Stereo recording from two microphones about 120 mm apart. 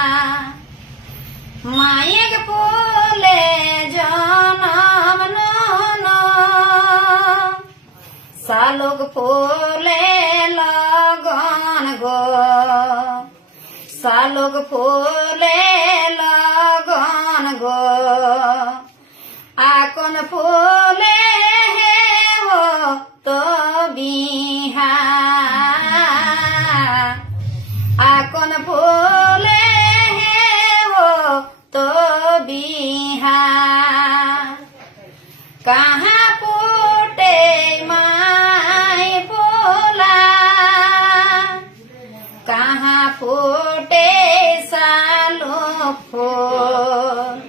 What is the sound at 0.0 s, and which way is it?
Female singing, 45° left (ahead or behind).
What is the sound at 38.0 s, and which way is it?
Singing, 55° left (ahead or behind).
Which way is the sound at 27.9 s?
45° left (ahead or behind).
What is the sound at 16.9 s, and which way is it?
Music, 45° left (ahead or behind).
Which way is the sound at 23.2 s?
45° left (ahead or behind).